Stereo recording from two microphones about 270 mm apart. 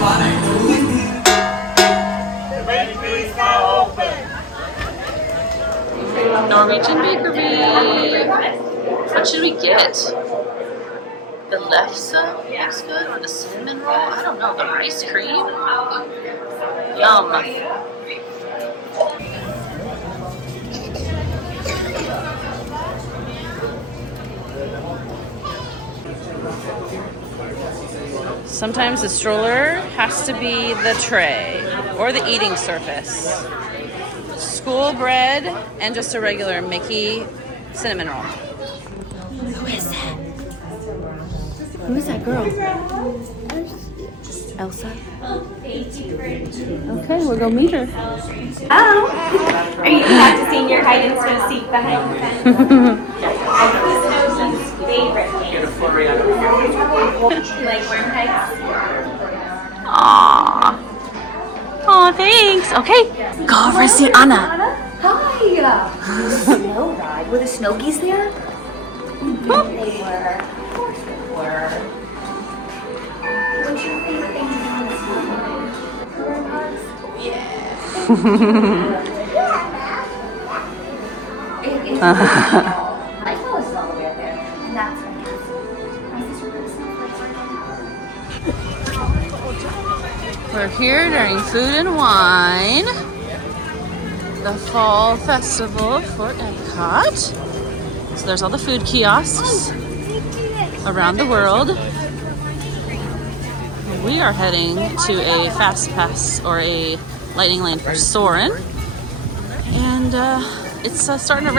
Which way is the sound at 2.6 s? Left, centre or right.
Centre.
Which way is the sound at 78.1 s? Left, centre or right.
Centre.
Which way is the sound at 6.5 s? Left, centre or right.
Centre.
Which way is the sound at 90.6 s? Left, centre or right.
Centre.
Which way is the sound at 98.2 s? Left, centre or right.
Centre.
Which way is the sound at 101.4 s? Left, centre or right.
Centre.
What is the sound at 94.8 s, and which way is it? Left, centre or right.
Speech, centre.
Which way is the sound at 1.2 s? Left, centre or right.
Centre.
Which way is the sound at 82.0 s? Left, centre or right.
Centre.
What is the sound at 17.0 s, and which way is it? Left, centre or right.
A man's voice, centre.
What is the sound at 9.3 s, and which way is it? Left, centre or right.
A woman's voice, centre.